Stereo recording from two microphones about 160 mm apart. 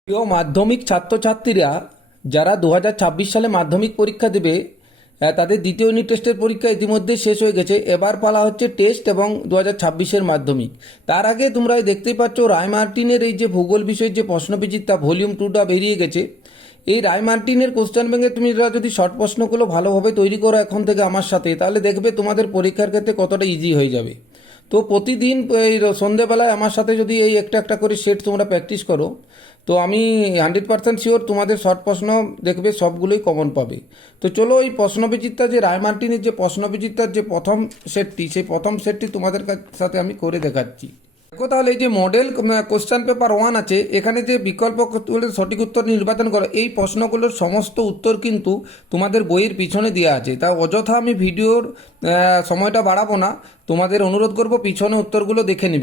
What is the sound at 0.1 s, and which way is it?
Speech, 35° left (ahead or behind).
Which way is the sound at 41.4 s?
40° left (ahead or behind).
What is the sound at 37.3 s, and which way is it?
Speech, 50° left (ahead or behind).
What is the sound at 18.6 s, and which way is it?
Speech, 30° left (ahead or behind).